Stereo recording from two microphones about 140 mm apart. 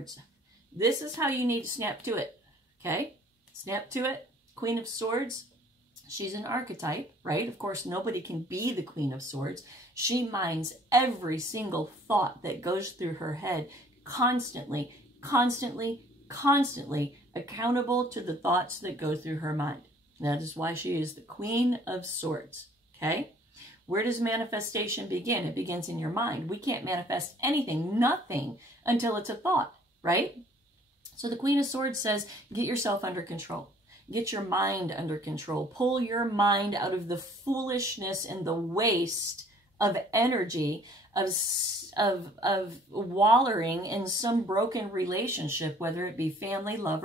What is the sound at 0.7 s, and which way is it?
Speech, 25° right (ahead or behind).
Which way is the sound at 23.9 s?
20° right (ahead or behind).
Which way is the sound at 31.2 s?
25° right (ahead or behind).